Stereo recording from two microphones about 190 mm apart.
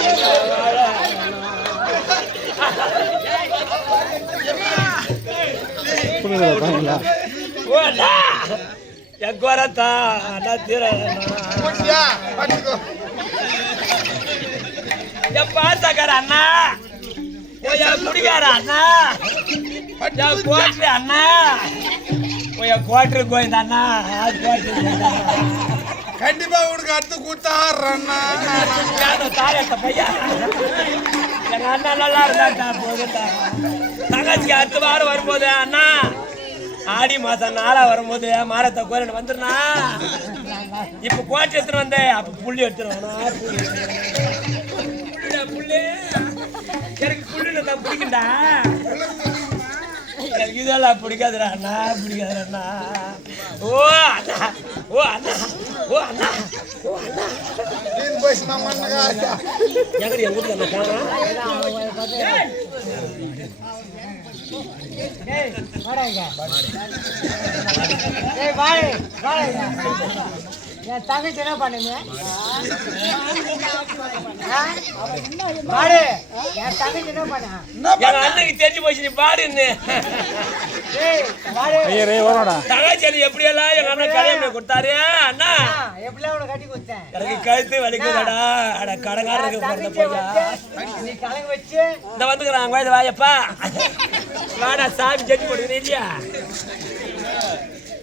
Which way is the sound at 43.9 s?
55° left (ahead or behind).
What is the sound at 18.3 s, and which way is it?
Speech, 5° left (ahead or behind).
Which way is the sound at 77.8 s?
Centre (ahead or behind).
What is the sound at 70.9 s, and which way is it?
Speech, 5° right (ahead or behind).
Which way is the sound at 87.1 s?
15° left (ahead or behind).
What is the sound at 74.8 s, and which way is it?
Speech, 40° left (ahead or behind).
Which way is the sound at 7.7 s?
15° left (ahead or behind).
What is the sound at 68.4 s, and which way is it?
Speech, centre (ahead or behind).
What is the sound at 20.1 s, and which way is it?
A man's voice, 15° left (ahead or behind).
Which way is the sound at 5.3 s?
35° right (ahead or behind).